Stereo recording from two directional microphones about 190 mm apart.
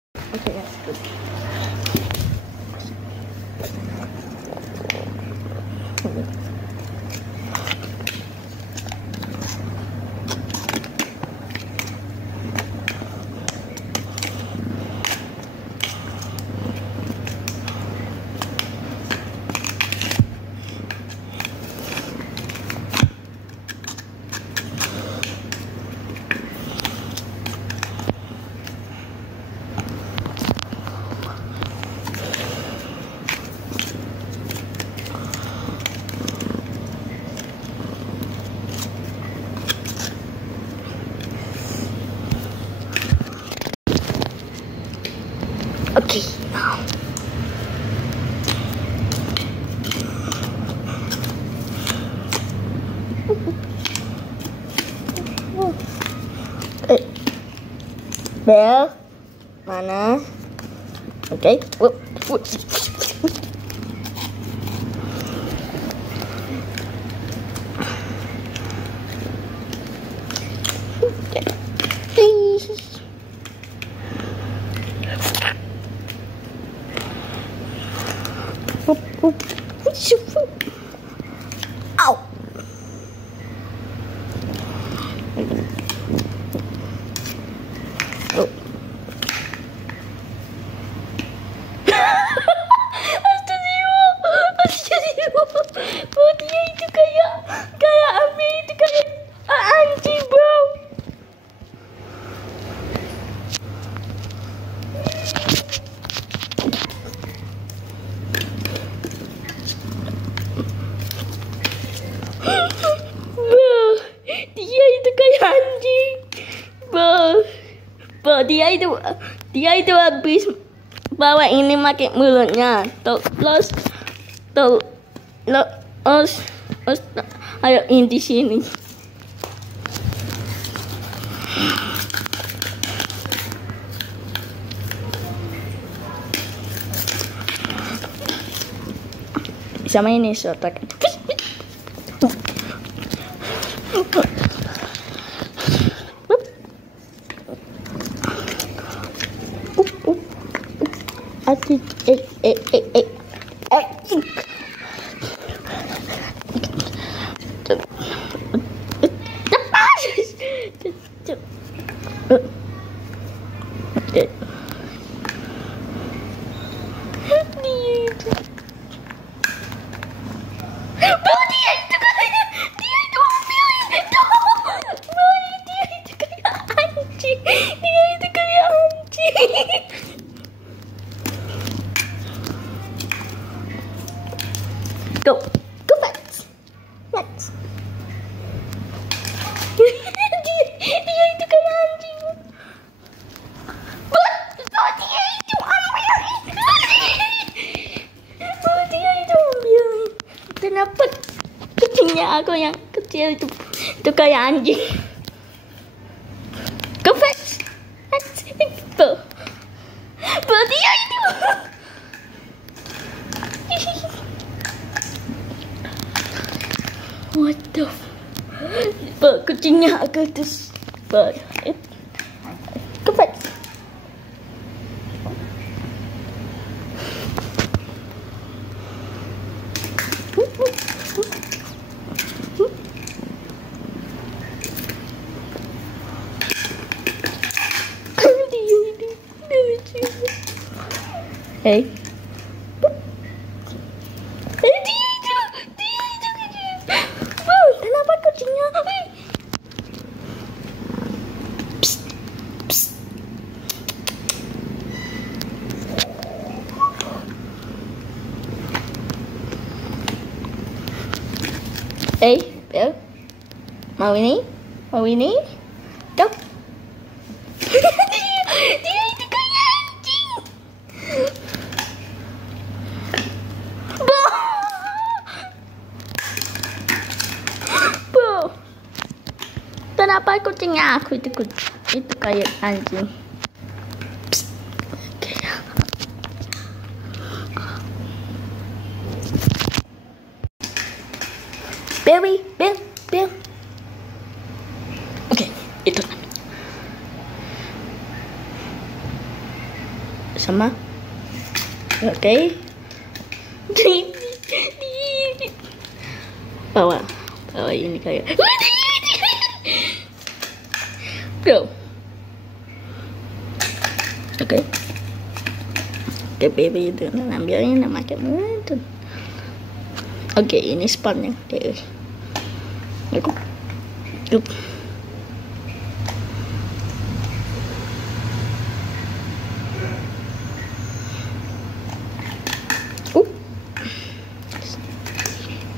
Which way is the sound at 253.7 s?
5° left (ahead or behind).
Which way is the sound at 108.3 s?
35° left (ahead or behind).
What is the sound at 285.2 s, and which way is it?
Whispering, centre (ahead or behind).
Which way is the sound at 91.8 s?
Centre (ahead or behind).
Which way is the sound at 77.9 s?
10° left (ahead or behind).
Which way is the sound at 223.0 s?
10° left (ahead or behind).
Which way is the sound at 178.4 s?
10° left (ahead or behind).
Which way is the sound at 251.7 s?
Centre (ahead or behind).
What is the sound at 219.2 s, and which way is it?
A woman's voice, 10° right (ahead or behind).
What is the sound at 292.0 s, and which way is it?
Speech, 5° right (ahead or behind).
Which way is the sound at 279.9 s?
5° right (ahead or behind).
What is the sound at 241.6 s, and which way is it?
Speech, 5° left (ahead or behind).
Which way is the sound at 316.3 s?
5° right (ahead or behind).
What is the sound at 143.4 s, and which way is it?
Clip-clop, 10° left (ahead or behind).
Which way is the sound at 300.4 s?
5° right (ahead or behind).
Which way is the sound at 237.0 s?
55° left (ahead or behind).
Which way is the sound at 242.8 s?
10° left (ahead or behind).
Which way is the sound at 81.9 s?
10° left (ahead or behind).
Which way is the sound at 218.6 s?
10° left (ahead or behind).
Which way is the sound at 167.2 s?
5° right (ahead or behind).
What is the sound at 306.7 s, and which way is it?
Speech, centre (ahead or behind).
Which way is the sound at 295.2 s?
5° right (ahead or behind).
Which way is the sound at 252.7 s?
Centre (ahead or behind).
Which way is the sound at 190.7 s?
Centre (ahead or behind).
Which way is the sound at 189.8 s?
5° left (ahead or behind).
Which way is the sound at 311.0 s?
Centre (ahead or behind).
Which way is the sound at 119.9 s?
5° left (ahead or behind).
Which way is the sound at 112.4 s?
5° left (ahead or behind).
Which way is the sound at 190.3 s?
20° left (ahead or behind).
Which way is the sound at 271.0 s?
Centre (ahead or behind).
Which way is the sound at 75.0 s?
5° left (ahead or behind).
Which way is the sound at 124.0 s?
5° left (ahead or behind).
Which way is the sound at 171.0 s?
Centre (ahead or behind).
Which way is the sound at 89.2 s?
10° left (ahead or behind).